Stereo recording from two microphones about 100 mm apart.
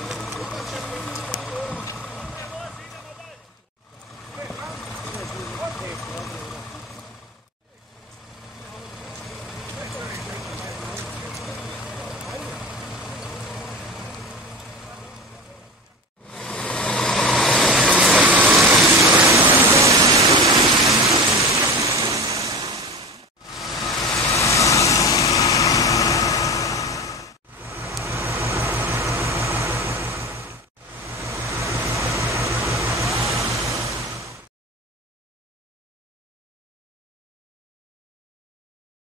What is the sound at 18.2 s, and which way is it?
Vehicle, 15° right (ahead or behind).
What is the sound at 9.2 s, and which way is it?
Vehicle, centre (ahead or behind).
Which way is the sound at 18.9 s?
30° right (ahead or behind).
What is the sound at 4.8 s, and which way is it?
Vehicle, centre (ahead or behind).